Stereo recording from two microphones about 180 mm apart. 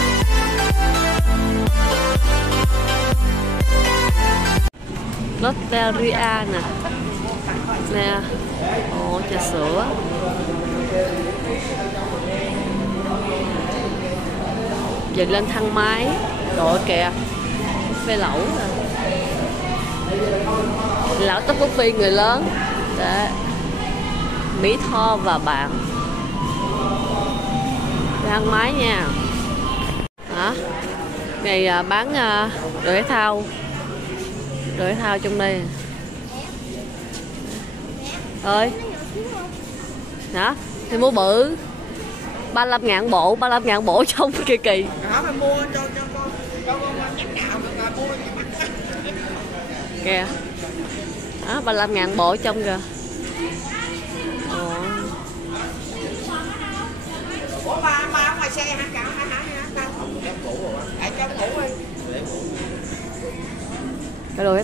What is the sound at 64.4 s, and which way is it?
Speech, 15° right (ahead or behind).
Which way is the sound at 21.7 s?
20° left (ahead or behind).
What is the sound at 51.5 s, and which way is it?
Speech, 15° left (ahead or behind).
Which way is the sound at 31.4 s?
Centre (ahead or behind).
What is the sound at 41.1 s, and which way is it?
Speech, 15° left (ahead or behind).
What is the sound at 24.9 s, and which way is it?
A woman's voice, 5° right (ahead or behind).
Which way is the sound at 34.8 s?
5° right (ahead or behind).